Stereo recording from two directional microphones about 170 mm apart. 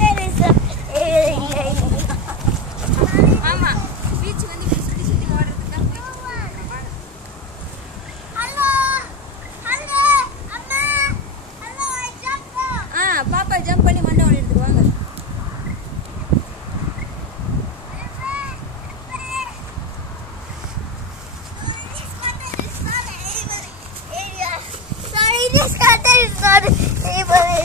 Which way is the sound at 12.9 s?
55° right (ahead or behind).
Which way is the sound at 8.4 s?
10° right (ahead or behind).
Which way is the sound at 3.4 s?
60° right (ahead or behind).